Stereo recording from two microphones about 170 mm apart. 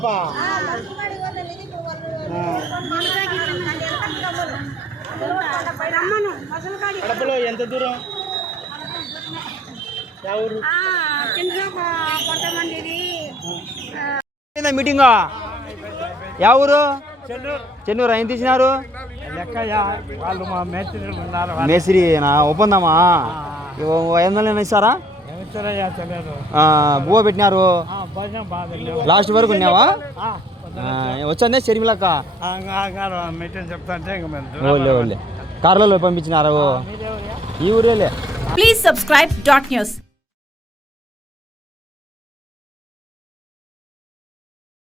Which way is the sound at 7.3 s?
45° left (ahead or behind).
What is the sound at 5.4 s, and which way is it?
Speech, 15° left (ahead or behind).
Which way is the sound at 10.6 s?
35° left (ahead or behind).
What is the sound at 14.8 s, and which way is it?
Speech, 5° right (ahead or behind).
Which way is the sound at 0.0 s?
50° left (ahead or behind).